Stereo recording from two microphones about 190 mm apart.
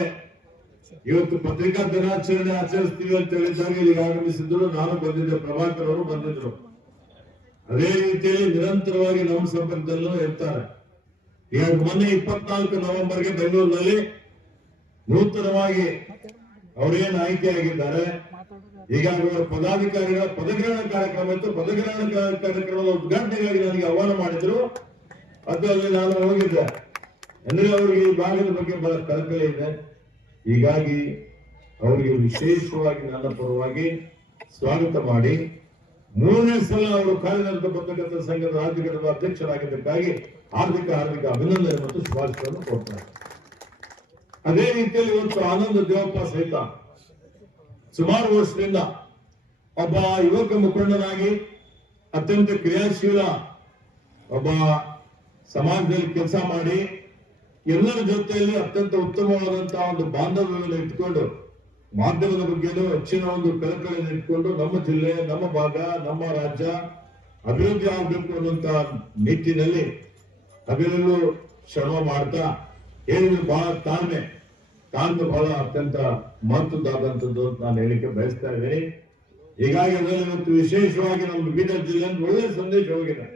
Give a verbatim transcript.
ಇವತ್ತು ಪತ್ರಿಕಾ ದಿನಾಚರಣೆ ಆಚರಿಸ್ತೀವಿ ಅಂತ ಹೇಳಿದಾಗ ಇಲ್ಲಿ ಆಗಮಿಸಿದ್ರು, ನಾನು ಬಂದಿದ್ದೆ, ಪ್ರಭಾಕರ್ ಅವರು ಬಂದಿದ್ರು. ಅದೇ ರೀತಿಯಲ್ಲಿ ನಿರಂತರವಾಗಿ ನಮ್ಮ ಸಂಪರ್ಕದಲ್ಲೂ ಇರ್ತಾರೆ. ಈಗ ಮೊನ್ನೆ ಇಪ್ಪತ್ನಾಲ್ಕು ನವೆಂಬರ್ಗೆ ಬೆಂಗಳೂರಿನಲ್ಲಿ ನೂತನವಾಗಿ ಅವರೇನು ಆಯ್ಕೆಯಾಗಿದ್ದಾರೆ, ಈಗಾಗಲೇ ಪದಾಧಿಕಾರಿಗಳ ಪದಗ್ರಹಣ ಕಾರ್ಯಕ್ರಮ ಇತ್ತು. ಪದಗ್ರಹಣ ಕಾರ್ಯಕ್ರಮದ ಉದ್ಘಾಟನೆಗಾಗಿ ನನಗೆ ಆಹ್ವಾನ ಮಾಡಿದ್ರು. ಅದರಲ್ಲಿ ನಾನು ಹೋಗಿದ್ದೆ. ಅಂದ್ರೆ ಅವರಿಗೆ ಈ ಭಾಗದ ಬಗ್ಗೆ ಬಹಳ ಕಳಕಳಿ ಇದೆ. ಹೀಗಾಗಿ ಅವರಿಗೆ ವಿಶೇಷವಾಗಿ ನನ್ನ ಪರವಾಗಿ ಸ್ವಾಗತ ಮಾಡಿ, ಮೂರನೇ ಸಲ ಅವರು ಕಾರ್ಯನಿರತ ಪತ್ರಕರ್ತರ ಸಂಘದ ರಾಜ್ಯ ಘಟಕದ ಅಧ್ಯಕ್ಷರಾಗಿದ್ದಕ್ಕಾಗಿ ಹಾರ್ದಿಕ ಹಾರ್ದಿಕ ಅಭಿನಂದನೆ ಮತ್ತು ಶುಭಾಶಯಗಳನ್ನು ಕೊಡ್ತಾರೆ. ಅದೇ ರೀತಿಯಲ್ಲಿ ಇವತ್ತು ಆನಂದ ದೇವಪ್ಪ ಸಹಿತ ಸುಮಾರು ವರ್ಷದಿಂದ ಒಬ್ಬ ಯುವಕ ಮುಖಂಡನಾಗಿ ಅತ್ಯಂತ ಕ್ರಿಯಾಶೀಲ ಒಬ್ಬ ಸಮಾಜದಲ್ಲಿ ಕೆಲಸ ಮಾಡಿ ಎಲ್ಲರ ಜೊತೆಯಲ್ಲಿ ಅತ್ಯಂತ ಉತ್ತಮವಾದಂತಹ ಒಂದು ಬಾಂಧವ್ಯವನ್ನು ಇಟ್ಕೊಂಡು ಮಾಧ್ಯಮದ ಬಗ್ಗೆನೂ ಹೆಚ್ಚಿನ ಒಂದು ಕಳಕಳಿಯನ್ನು ಇಟ್ಕೊಂಡು ನಮ್ಮ ಜಿಲ್ಲೆ, ನಮ್ಮ ಭಾಗ, ನಮ್ಮ ರಾಜ್ಯ ಅಭಿವೃದ್ಧಿ ಆಗಬೇಕು ಅನ್ನುವಂತ ನಿಟ್ಟಿನಲ್ಲಿ ಅಭಿವೃದ್ಧಿ ಶ್ರಮ ಮಾಡ್ತಾ ಹೇಳಿದ್ರು. ಬಹಳ ತಾಳ್ಮೆ ತಾಳ್ಮೆ ಬಹಳ ಅತ್ಯಂತ ಮಹತ್ವದಾದಂಥದ್ದು ಅಂತ ನಾನು ಹೇಳಿಕೆ ಬಯಸ್ತಾ ಇದ್ದೀನಿ. ಹೀಗಾಗಿ ಅದರಲ್ಲಿ ಇವತ್ತು ವಿಶೇಷವಾಗಿ ನಮ್ಮ ಬೀದರ್ ಜಿಲ್ಲೆ ಒಳ್ಳೆಯ ಸಂದೇಶ ಹೋಗಿದೆ.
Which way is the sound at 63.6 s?
45° right (ahead or behind).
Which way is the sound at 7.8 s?
50° right (ahead or behind).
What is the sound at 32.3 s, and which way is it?
A man's voice, 15° left (ahead or behind).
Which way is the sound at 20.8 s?
50° right (ahead or behind).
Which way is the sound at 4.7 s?
50° right (ahead or behind).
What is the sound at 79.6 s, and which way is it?
A man's voice, 50° right (ahead or behind).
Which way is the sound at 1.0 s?
50° right (ahead or behind).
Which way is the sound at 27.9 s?
50° right (ahead or behind).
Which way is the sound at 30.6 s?
50° right (ahead or behind).